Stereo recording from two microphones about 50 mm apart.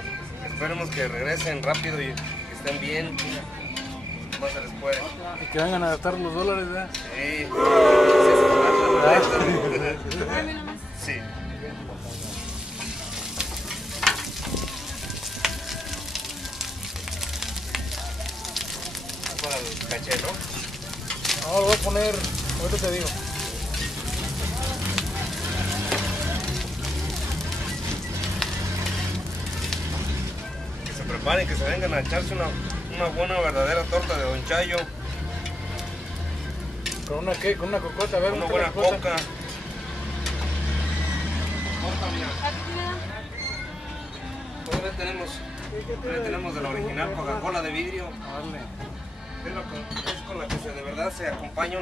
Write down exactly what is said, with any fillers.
Esperemos que regresen rápido y que estén bien. Más se les puede. Y que vengan a gastar los dólares, ¿verdad? Sí. Sí. Para el caché, ¿no? No, lo voy a poner, ahorita te digo. Que se preparen, que se vengan a echarse una, una buena, verdadera torta de Don Chayo. ¿Con una qué? ¿Con una cocota? A ver, una buena coca. Coca, mira. Todavía tenemos, todavía tenemos de la original Coca-Cola de vidrio. Vale. Es, lo que, es con la que se, de verdad se acompaña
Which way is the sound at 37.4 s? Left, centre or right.
Left.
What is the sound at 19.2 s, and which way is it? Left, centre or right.
Speech, centre.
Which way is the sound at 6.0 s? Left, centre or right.
Left.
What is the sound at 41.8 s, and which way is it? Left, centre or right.
Speech, centre.